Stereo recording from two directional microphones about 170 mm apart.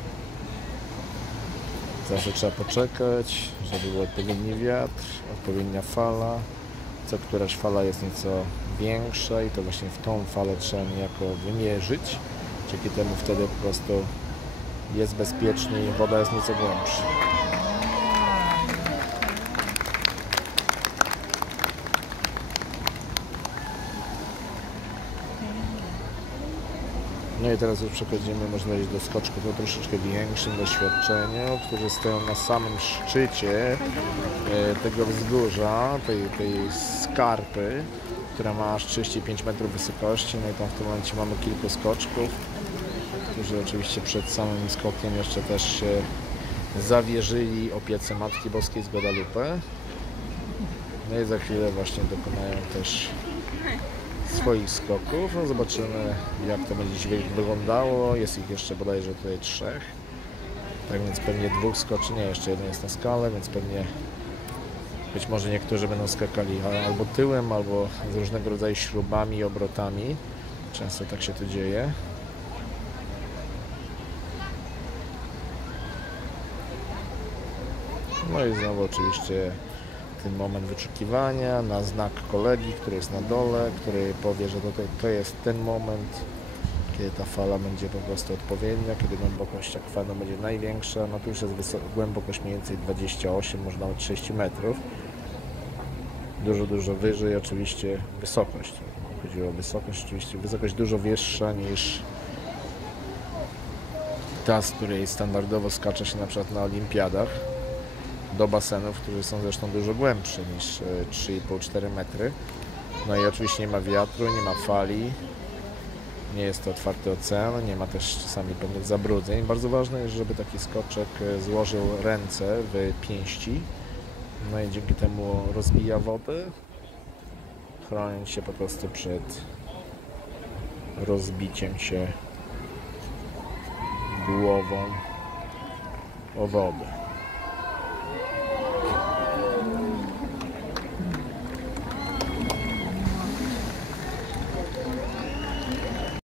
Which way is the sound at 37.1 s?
5° right (ahead or behind).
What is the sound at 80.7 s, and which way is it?
Speech, 10° right (ahead or behind).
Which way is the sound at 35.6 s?
5° left (ahead or behind).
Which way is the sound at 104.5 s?
10° right (ahead or behind).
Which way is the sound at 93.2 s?
5° right (ahead or behind).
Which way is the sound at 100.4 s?
15° right (ahead or behind).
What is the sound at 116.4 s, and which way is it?
Speech, 10° right (ahead or behind).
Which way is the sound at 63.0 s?
Centre (ahead or behind).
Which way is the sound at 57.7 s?
Centre (ahead or behind).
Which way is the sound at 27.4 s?
10° right (ahead or behind).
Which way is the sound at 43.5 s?
5° right (ahead or behind).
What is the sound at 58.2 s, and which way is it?
Speech, 10° right (ahead or behind).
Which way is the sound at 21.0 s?
45° left (ahead or behind).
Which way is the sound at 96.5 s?
15° right (ahead or behind).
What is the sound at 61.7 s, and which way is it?
Speech, 10° right (ahead or behind).